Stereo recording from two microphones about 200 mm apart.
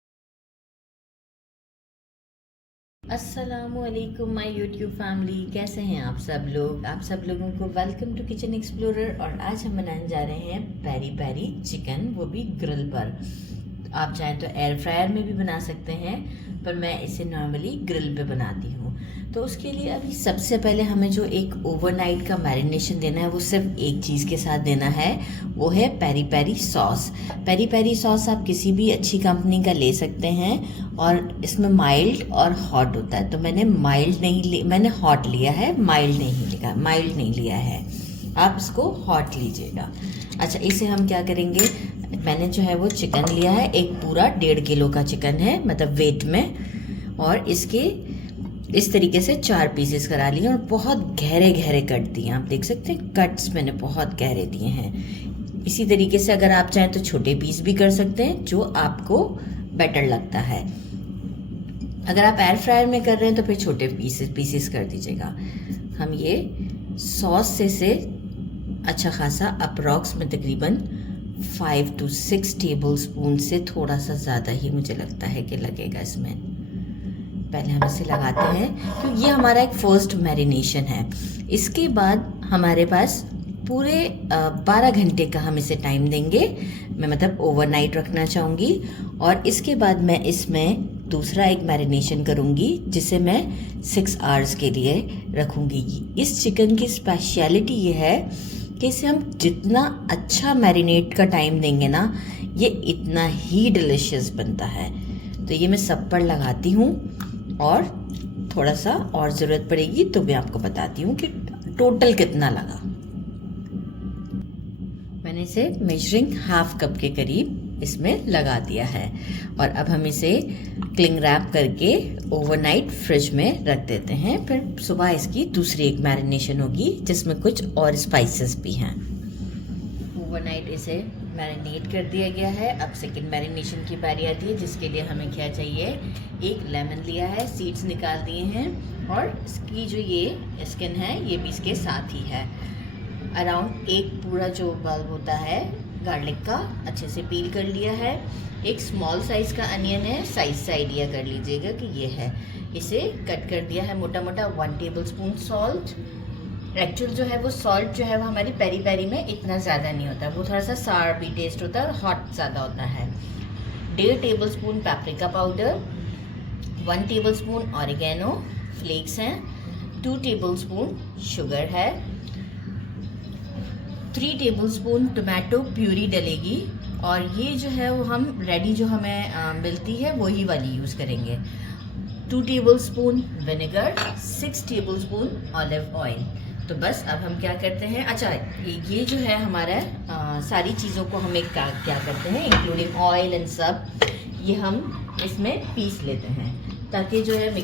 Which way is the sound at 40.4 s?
50° left (ahead or behind).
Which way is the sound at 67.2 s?
50° left (ahead or behind).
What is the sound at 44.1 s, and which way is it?
A woman's voice, 50° left (ahead or behind).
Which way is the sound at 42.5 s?
50° left (ahead or behind).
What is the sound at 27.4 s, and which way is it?
A woman's voice, 50° left (ahead or behind).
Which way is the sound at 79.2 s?
50° left (ahead or behind).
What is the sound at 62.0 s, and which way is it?
A woman's voice, 50° left (ahead or behind).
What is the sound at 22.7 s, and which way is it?
A woman's voice, 50° left (ahead or behind).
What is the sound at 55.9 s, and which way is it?
A woman's voice, 50° left (ahead or behind).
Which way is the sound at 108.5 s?
45° left (ahead or behind).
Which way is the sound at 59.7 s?
45° left (ahead or behind).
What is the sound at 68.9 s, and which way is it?
A woman's voice, 50° left (ahead or behind).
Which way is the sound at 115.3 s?
55° left (ahead or behind).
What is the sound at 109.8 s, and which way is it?
Speech, 45° left (ahead or behind).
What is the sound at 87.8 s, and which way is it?
A woman's voice, 50° left (ahead or behind).